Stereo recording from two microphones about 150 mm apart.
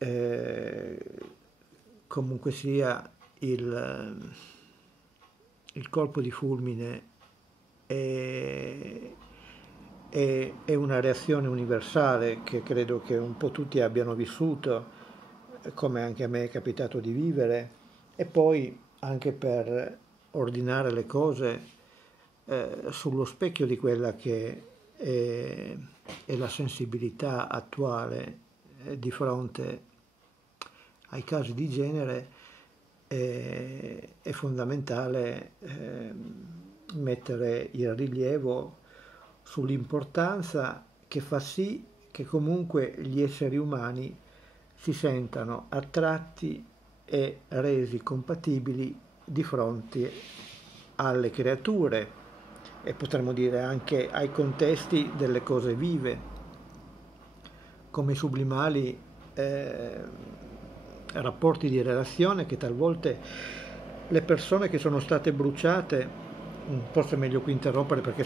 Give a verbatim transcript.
eh, comunque sia il, il colpo di fulmine è, è, è una reazione universale che credo che un po' tutti abbiano vissuto, come anche a me è capitato di vivere, e poi anche per ordinare le cose eh, sullo specchio di quella che è, è la sensibilità attuale eh, di fronte ai casi di genere, è, è fondamentale eh, mettere il rilievo sull'importanza che fa sì che comunque gli esseri umani si sentano attratti e resi compatibili di fronte alle creature e potremmo dire anche ai contesti delle cose vive. Come sublimali eh, rapporti di relazione che talvolta le persone che sono state bruciate, forse è meglio qui interrompere perché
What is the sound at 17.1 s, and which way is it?
Speech, 15° right (ahead or behind).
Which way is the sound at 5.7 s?
15° left (ahead or behind).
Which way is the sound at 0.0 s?
5° left (ahead or behind).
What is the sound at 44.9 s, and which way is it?
Speech, centre (ahead or behind).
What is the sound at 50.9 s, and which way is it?
Speech, 15° left (ahead or behind).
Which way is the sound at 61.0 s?
10° left (ahead or behind).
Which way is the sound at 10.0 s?
15° left (ahead or behind).